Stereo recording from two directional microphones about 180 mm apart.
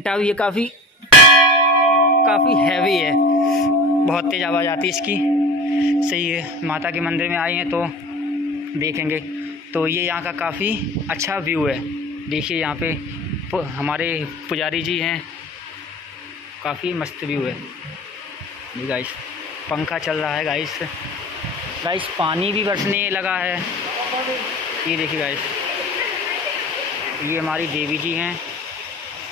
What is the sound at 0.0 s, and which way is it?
Speech, 5° left (ahead or behind).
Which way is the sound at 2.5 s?
5° left (ahead or behind).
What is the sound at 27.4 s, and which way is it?
Speech, 5° right (ahead or behind).